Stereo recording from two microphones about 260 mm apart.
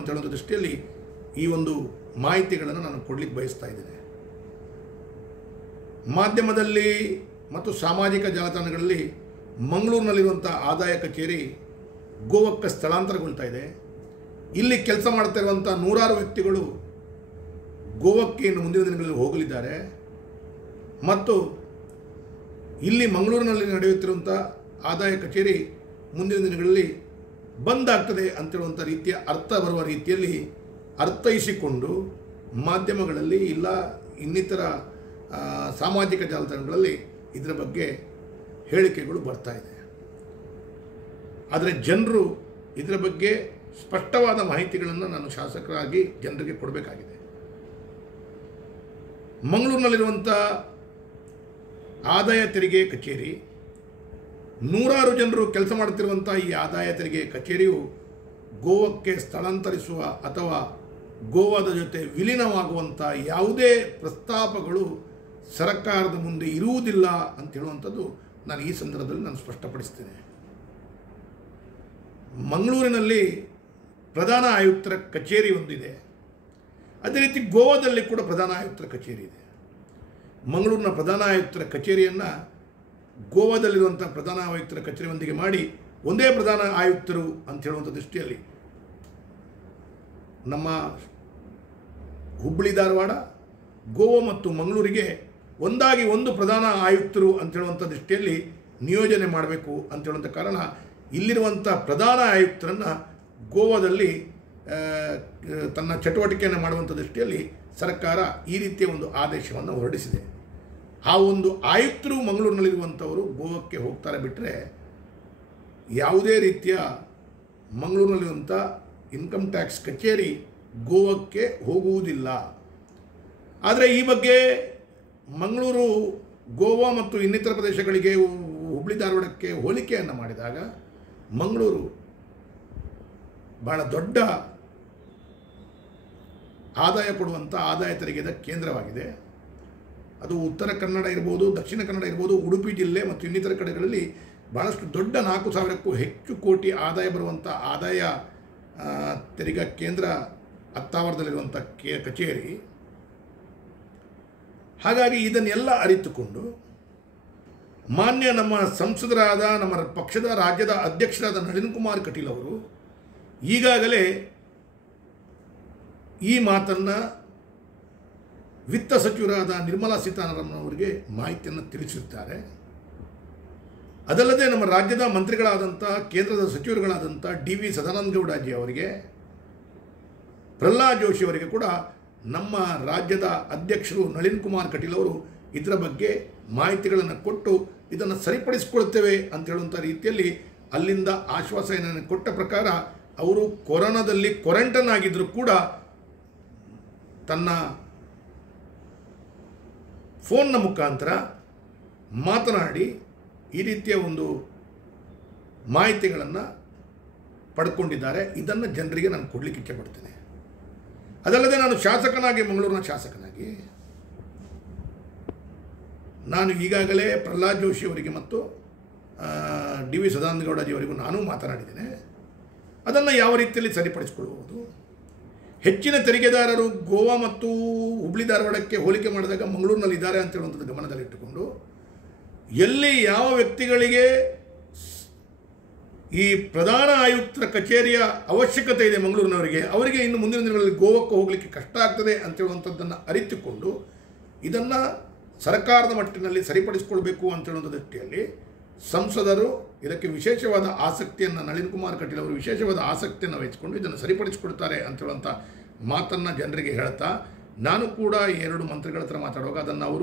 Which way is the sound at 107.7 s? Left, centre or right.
Right.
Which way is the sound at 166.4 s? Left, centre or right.
Right.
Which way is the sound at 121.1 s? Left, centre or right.
Right.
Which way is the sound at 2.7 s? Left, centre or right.
Right.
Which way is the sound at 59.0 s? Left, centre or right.
Right.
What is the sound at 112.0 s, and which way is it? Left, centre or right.
A man's voice, right.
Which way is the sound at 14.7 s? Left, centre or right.
Right.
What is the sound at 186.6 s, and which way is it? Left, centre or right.
A man's voice, right.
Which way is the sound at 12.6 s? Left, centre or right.
Right.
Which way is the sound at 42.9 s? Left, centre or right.
Right.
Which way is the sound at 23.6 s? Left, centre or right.
Right.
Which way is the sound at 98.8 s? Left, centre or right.
Right.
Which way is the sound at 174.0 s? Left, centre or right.
Right.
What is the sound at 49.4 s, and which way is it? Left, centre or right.
Speech, right.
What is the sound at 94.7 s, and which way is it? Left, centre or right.
A man's voice, right.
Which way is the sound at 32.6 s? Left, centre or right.
Right.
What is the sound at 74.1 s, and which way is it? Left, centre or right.
A man's voice, right.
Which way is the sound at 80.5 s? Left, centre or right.
Right.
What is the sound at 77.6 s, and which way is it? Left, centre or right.
A man's voice, right.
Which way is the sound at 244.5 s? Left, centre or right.
Right.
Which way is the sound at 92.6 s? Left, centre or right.
Right.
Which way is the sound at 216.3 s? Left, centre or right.
Right.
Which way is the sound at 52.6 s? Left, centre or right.
Right.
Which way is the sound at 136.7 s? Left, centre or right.
Right.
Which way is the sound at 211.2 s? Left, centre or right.
Right.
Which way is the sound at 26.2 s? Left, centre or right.
Right.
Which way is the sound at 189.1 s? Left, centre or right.
Right.